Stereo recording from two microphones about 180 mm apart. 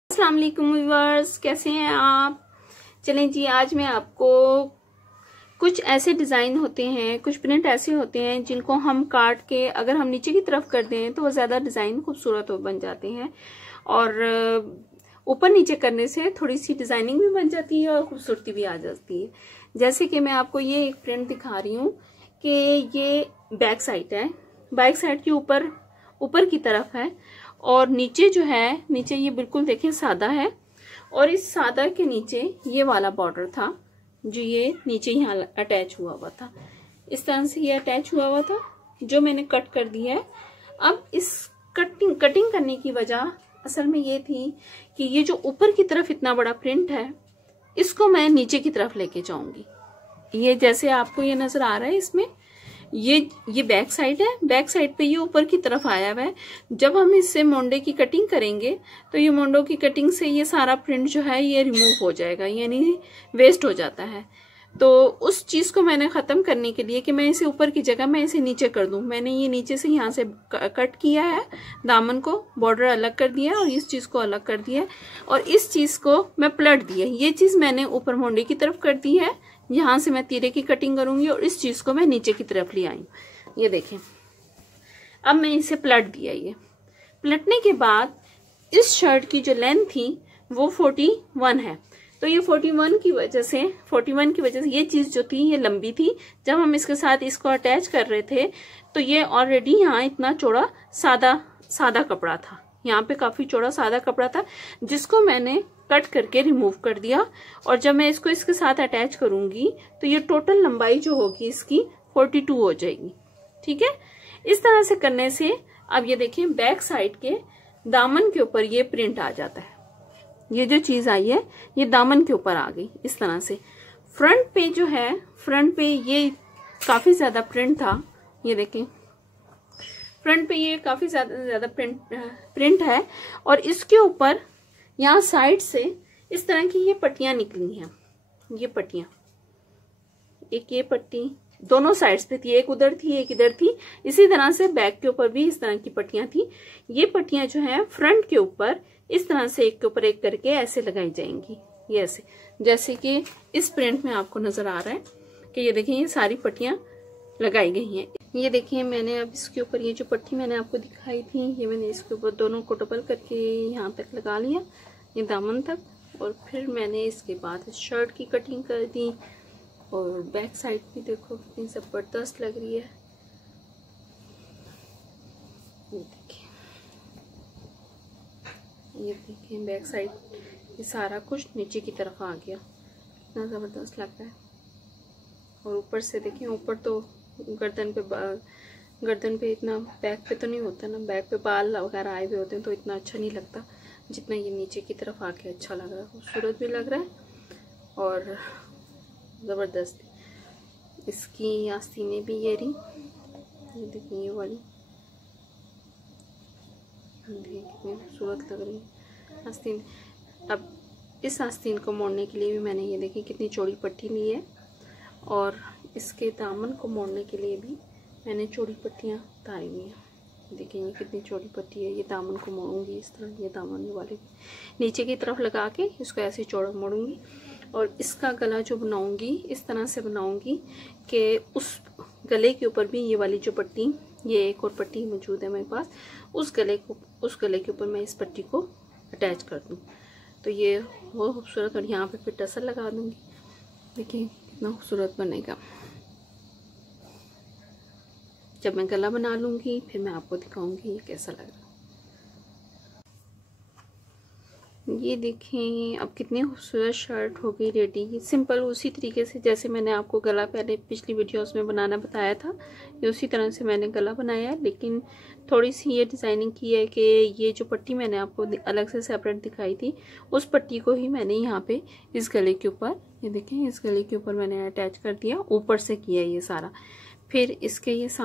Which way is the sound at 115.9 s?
5° right (ahead or behind).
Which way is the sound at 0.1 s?
10° left (ahead or behind).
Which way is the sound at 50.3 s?
10° right (ahead or behind).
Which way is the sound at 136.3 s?
5° right (ahead or behind).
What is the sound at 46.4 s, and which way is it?
A woman's voice, 5° right (ahead or behind).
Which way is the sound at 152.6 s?
30° right (ahead or behind).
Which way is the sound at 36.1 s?
20° left (ahead or behind).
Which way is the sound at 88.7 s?
25° right (ahead or behind).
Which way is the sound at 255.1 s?
5° left (ahead or behind).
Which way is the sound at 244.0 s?
15° right (ahead or behind).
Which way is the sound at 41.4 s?
Centre (ahead or behind).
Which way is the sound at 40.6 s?
25° left (ahead or behind).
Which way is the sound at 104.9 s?
20° right (ahead or behind).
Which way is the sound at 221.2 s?
5° right (ahead or behind).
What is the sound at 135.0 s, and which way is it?
A woman's voice, 20° right (ahead or behind).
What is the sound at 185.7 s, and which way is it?
Speech, 5° right (ahead or behind).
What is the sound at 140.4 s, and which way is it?
Speech, 5° right (ahead or behind).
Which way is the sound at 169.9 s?
25° right (ahead or behind).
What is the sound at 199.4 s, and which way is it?
Speech, 5° right (ahead or behind).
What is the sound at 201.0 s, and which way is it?
Speech, 5° left (ahead or behind).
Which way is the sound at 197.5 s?
10° right (ahead or behind).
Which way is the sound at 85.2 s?
5° left (ahead or behind).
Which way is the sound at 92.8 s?
20° right (ahead or behind).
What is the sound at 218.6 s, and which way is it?
A woman's voice, 10° right (ahead or behind).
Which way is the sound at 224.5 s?
Centre (ahead or behind).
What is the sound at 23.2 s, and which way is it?
A woman's voice, 15° left (ahead or behind).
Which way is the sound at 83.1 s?
20° right (ahead or behind).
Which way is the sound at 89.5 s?
5° right (ahead or behind).